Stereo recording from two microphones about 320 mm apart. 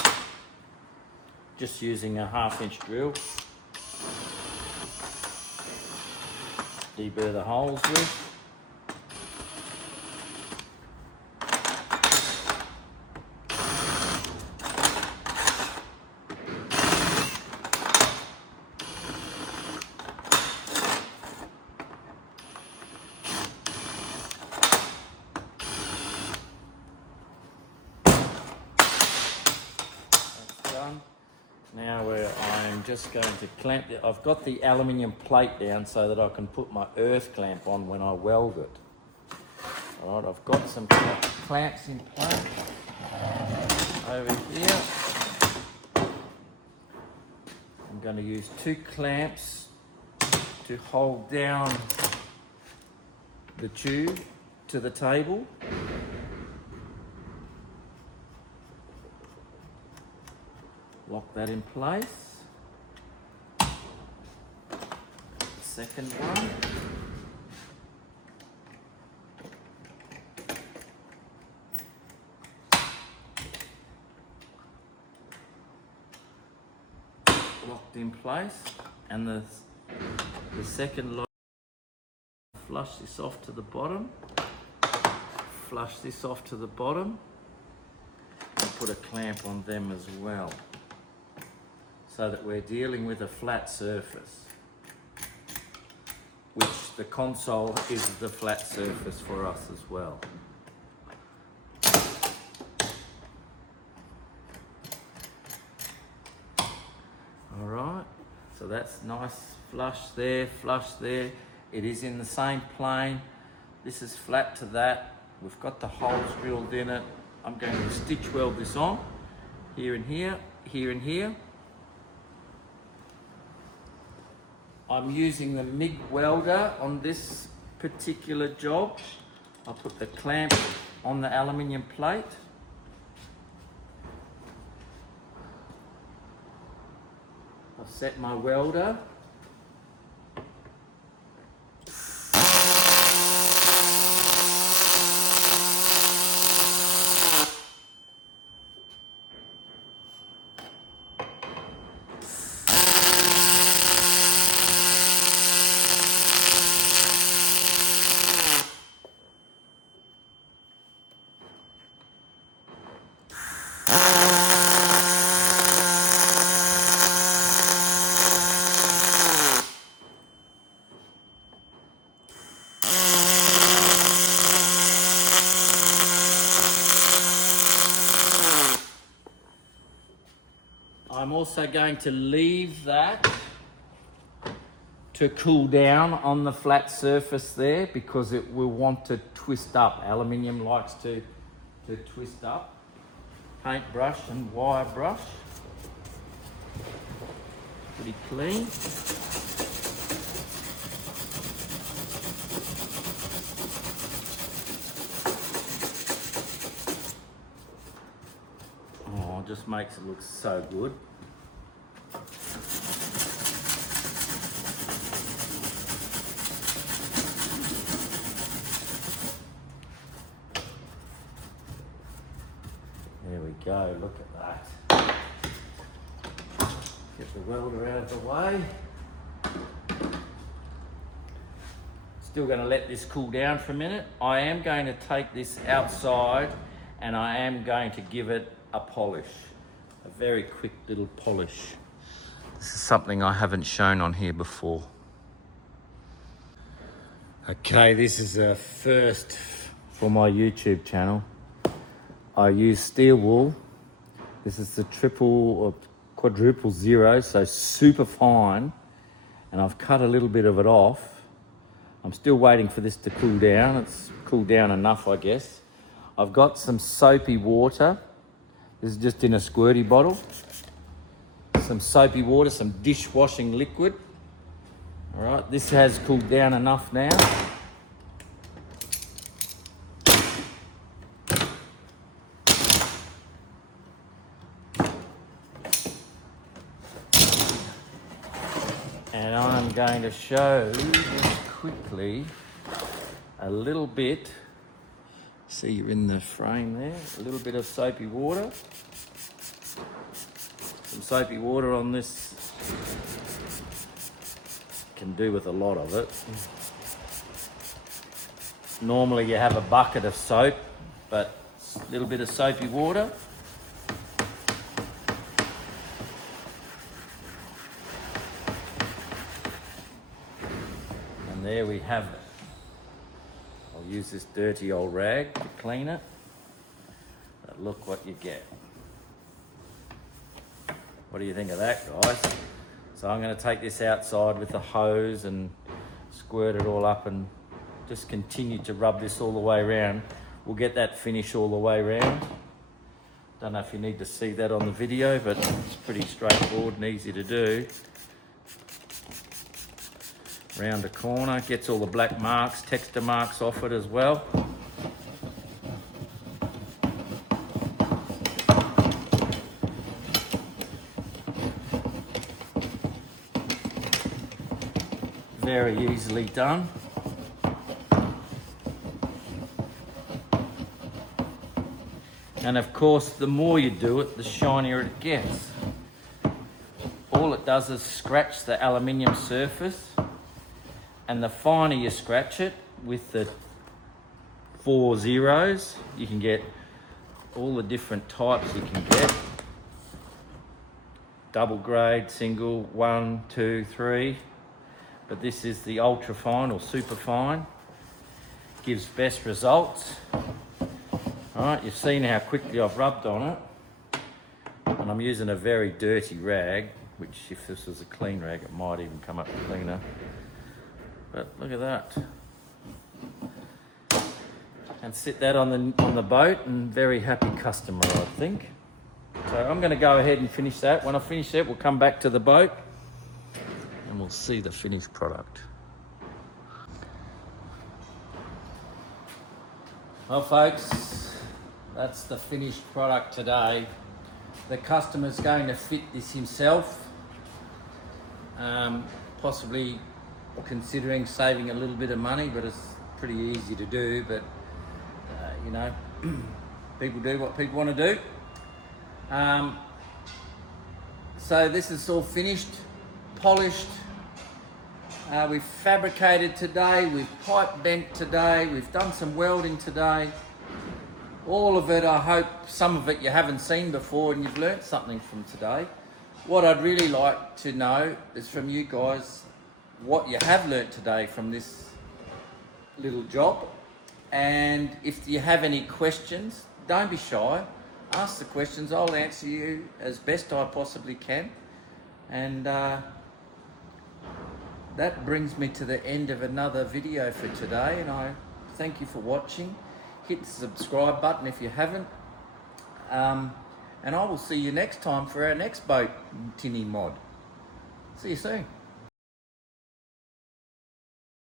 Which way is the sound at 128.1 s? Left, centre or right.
Centre.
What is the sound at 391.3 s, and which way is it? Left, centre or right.
Speech, centre.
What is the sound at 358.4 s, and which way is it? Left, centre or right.
Clip-clop, centre.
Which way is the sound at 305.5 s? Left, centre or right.
Centre.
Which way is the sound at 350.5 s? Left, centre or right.
Centre.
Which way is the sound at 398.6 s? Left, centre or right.
Centre.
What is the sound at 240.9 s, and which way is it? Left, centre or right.
Speech, left.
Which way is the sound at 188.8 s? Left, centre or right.
Centre.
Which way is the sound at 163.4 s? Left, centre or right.
Centre.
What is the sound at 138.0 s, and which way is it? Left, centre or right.
Speech, centre.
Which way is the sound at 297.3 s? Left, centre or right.
Centre.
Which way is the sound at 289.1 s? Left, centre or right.
Centre.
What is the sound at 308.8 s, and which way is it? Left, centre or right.
Speech, centre.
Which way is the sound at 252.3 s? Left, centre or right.
Centre.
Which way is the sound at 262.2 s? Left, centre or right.
Centre.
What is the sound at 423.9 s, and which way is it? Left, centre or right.
Speech, centre.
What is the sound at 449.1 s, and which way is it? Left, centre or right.
A man's voice, centre.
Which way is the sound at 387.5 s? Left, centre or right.
Centre.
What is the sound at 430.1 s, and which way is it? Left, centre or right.
A man's voice, centre.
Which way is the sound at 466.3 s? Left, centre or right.
Centre.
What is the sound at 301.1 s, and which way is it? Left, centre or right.
Speech, centre.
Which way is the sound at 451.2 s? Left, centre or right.
Centre.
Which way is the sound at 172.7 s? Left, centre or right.
Centre.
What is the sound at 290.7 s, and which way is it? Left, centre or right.
Speech, centre.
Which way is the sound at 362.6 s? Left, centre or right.
Centre.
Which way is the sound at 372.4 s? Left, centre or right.
Centre.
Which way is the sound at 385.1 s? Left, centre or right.
Centre.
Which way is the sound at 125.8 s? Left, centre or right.
Centre.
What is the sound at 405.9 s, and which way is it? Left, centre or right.
Speech, centre.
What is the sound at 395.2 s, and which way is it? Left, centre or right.
Speech, centre.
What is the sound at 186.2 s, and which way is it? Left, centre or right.
Speech, centre.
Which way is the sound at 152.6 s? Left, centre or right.
Centre.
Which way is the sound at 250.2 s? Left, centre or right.
Centre.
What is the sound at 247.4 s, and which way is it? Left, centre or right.
Speech, centre.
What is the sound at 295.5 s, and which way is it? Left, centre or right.
Speech, left.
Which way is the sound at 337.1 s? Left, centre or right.
Centre.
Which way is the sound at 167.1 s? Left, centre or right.
Centre.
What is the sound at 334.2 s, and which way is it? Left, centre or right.
Speech, centre.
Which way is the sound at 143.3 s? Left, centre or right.
Centre.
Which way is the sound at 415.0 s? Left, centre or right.
Centre.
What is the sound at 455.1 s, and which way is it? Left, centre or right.
A man's voice, centre.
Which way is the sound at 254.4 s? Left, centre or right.
Centre.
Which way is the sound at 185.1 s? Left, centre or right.
Left.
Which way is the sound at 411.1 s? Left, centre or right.
Centre.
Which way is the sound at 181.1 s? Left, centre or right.
Centre.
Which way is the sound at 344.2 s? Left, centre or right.
Centre.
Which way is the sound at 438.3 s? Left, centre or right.
Centre.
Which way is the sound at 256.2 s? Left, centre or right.
Centre.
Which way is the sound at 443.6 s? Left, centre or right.
Centre.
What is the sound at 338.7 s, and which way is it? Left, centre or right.
Speech, centre.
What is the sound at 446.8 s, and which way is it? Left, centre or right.
A man's voice, centre.